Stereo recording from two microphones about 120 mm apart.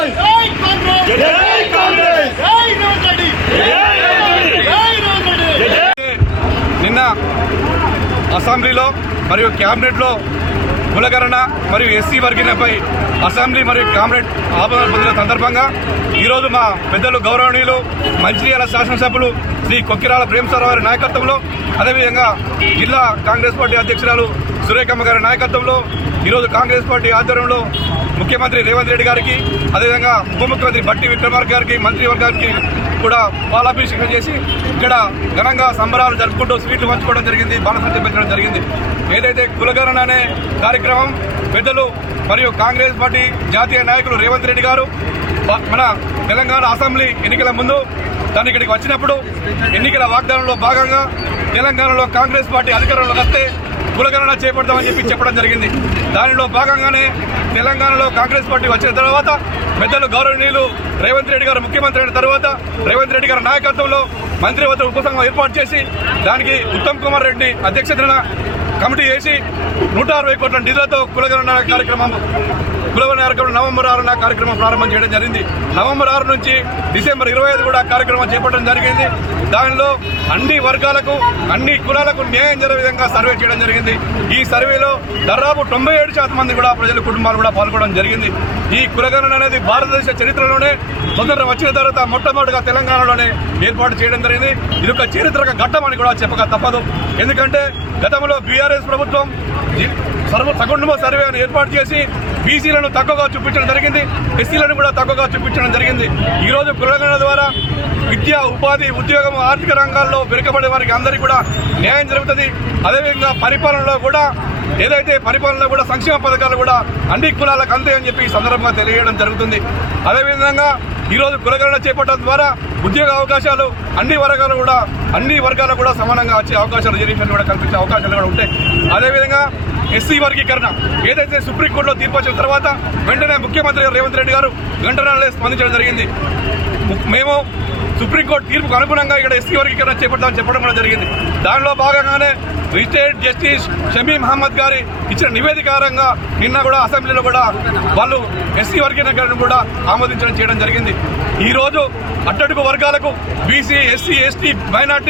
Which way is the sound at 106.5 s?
50° right (ahead or behind).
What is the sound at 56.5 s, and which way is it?
Speech, 55° right (ahead or behind).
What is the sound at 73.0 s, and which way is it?
Speech, 50° right (ahead or behind).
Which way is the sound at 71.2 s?
50° right (ahead or behind).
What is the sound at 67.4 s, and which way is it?
Speech, 50° right (ahead or behind).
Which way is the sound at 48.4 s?
50° right (ahead or behind).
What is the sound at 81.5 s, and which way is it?
Speech, 55° right (ahead or behind).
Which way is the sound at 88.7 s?
50° right (ahead or behind).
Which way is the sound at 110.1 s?
50° right (ahead or behind).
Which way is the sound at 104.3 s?
50° right (ahead or behind).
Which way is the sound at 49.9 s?
55° right (ahead or behind).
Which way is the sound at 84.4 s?
55° right (ahead or behind).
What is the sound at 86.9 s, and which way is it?
Speech, 50° right (ahead or behind).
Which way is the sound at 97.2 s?
45° right (ahead or behind).